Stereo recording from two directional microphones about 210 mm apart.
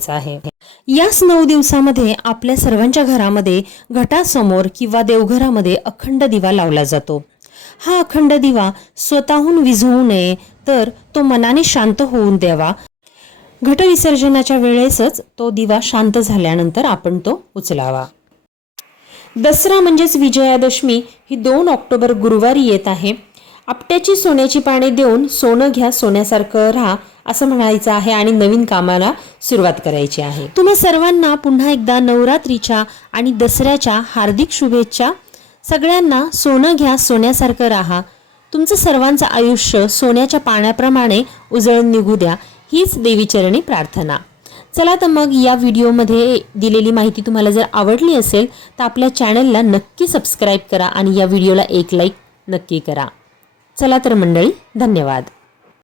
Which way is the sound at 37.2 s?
30° left (ahead or behind).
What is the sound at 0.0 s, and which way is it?
A woman's voice, 20° left (ahead or behind).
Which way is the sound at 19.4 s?
30° left (ahead or behind).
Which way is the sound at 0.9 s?
35° left (ahead or behind).